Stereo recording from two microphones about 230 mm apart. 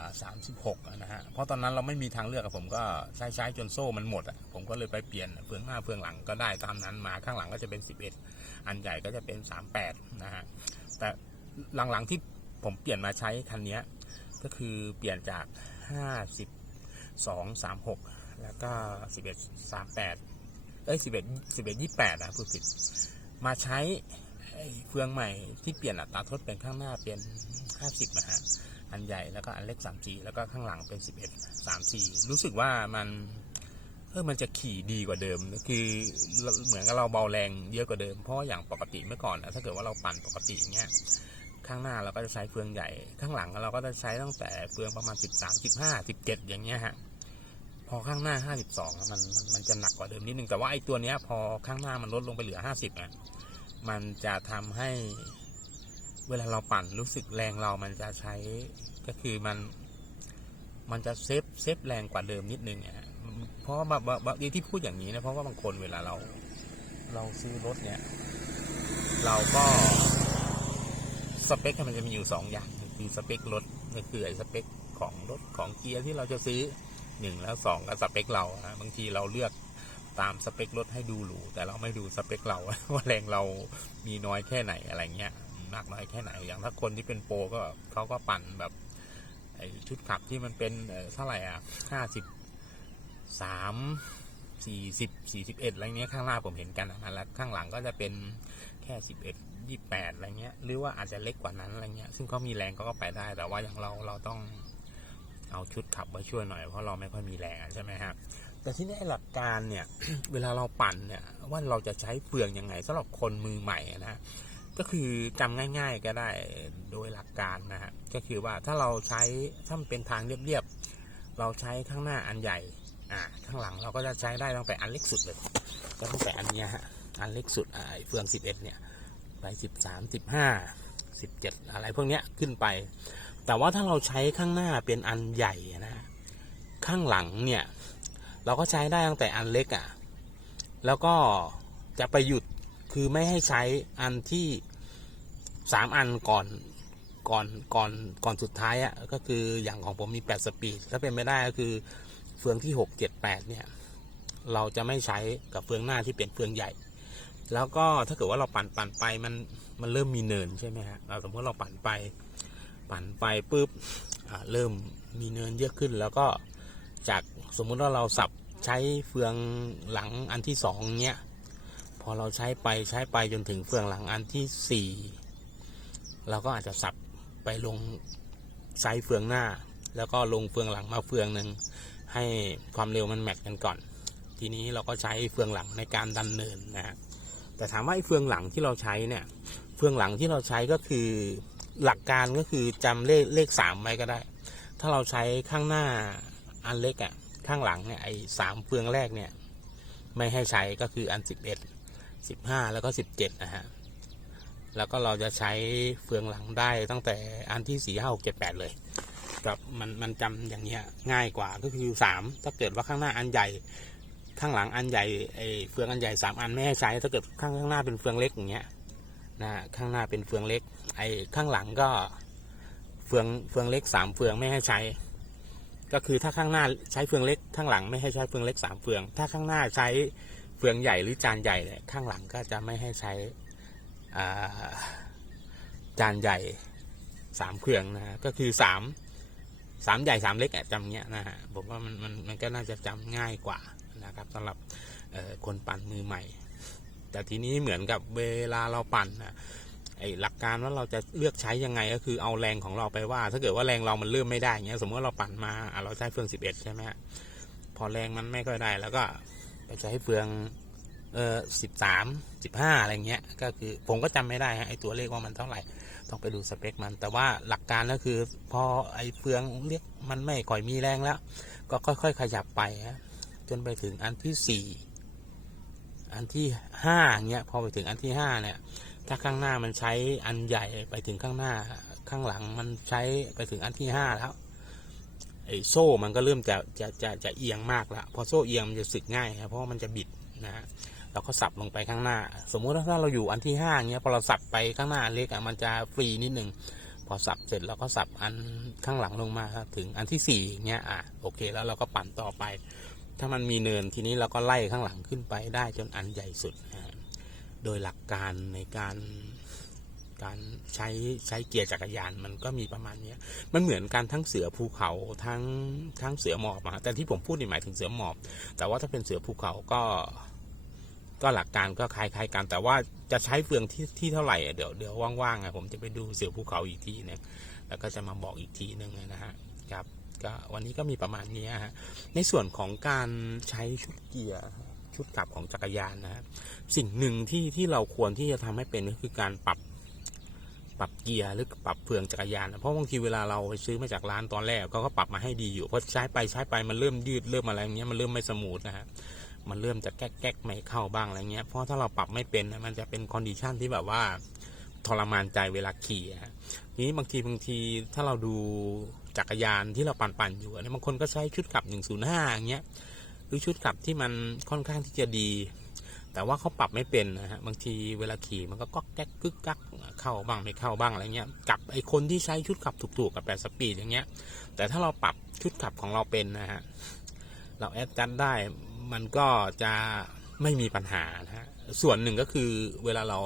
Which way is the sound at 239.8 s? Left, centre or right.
Centre.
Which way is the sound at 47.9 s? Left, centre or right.
Centre.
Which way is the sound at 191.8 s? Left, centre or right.
Centre.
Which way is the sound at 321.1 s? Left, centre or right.
Centre.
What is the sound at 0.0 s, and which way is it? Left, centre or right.
Speech, centre.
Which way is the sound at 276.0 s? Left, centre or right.
Centre.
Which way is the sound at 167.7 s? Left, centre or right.
Centre.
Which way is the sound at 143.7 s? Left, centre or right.
Centre.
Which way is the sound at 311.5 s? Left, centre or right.
Centre.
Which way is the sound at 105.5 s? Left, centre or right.
Centre.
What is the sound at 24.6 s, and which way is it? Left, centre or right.
Speech, centre.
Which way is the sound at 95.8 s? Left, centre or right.
Centre.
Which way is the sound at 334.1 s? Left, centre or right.
Centre.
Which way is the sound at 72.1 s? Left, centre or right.
Centre.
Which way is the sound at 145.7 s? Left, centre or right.
Centre.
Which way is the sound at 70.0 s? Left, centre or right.
Centre.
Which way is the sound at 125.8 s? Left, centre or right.
Centre.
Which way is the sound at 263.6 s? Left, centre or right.
Centre.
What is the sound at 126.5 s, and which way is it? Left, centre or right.
Speech, centre.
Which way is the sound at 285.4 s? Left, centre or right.
Centre.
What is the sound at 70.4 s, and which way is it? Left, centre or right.
Vehicle, centre.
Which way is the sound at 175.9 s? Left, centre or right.
Centre.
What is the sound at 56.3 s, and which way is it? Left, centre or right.
A man's voice, centre.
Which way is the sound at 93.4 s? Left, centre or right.
Centre.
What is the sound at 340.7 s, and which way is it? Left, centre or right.
Speech, centre.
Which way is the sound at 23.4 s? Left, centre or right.
Centre.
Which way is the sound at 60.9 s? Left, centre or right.
Centre.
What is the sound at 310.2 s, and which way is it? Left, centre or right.
Speech, centre.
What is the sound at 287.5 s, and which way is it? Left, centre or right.
Speech, centre.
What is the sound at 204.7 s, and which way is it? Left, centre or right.
Speech, centre.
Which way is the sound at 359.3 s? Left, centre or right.
Centre.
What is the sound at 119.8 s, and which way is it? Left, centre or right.
Speech, centre.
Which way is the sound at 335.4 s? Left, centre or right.
Centre.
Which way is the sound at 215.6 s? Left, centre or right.
Centre.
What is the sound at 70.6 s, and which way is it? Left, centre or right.
Vehicle, left.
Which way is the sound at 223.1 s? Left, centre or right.
Centre.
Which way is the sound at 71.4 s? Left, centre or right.
Centre.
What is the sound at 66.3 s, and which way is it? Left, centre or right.
Vehicle, right.